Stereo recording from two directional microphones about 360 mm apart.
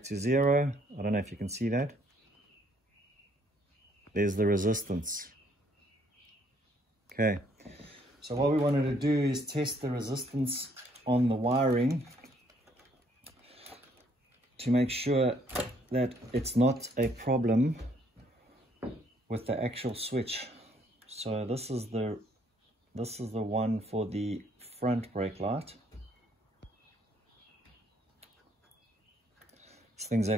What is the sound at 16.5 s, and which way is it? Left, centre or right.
Speech, right.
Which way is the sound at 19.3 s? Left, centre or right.
Centre.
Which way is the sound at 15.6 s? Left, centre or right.
Centre.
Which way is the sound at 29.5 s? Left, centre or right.
Centre.